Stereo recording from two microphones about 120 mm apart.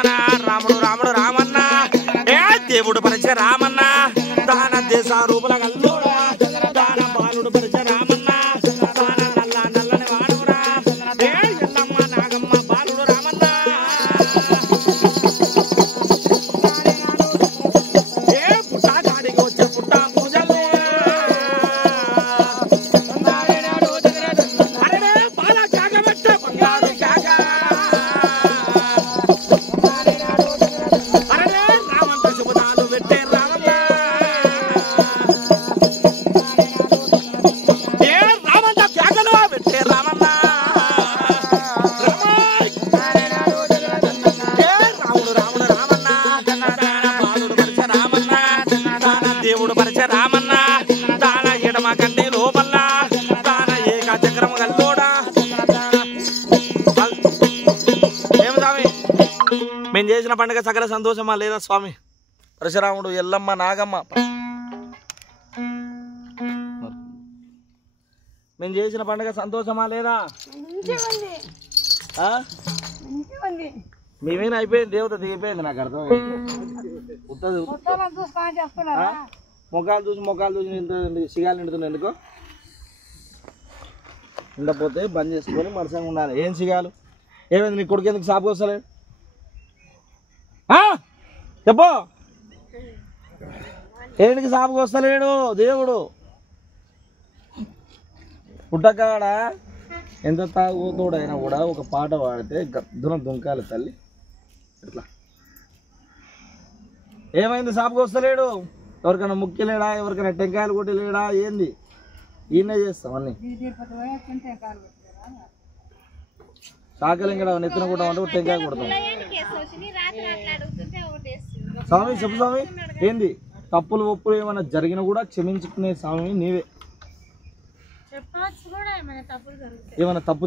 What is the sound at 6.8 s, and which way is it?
Music, 90° right.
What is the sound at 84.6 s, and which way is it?
Speech, 35° right (ahead or behind).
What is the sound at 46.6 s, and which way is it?
Music, 60° right (ahead or behind).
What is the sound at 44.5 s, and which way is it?
Music, 35° right (ahead or behind).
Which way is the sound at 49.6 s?
10° right (ahead or behind).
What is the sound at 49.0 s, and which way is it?
Music, 35° right (ahead or behind).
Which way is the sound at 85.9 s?
30° right (ahead or behind).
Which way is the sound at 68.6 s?
40° left (ahead or behind).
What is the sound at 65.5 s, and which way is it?
Music, 65° left (ahead or behind).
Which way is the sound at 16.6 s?
90° right.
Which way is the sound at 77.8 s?
85° left.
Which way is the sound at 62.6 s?
30° left (ahead or behind).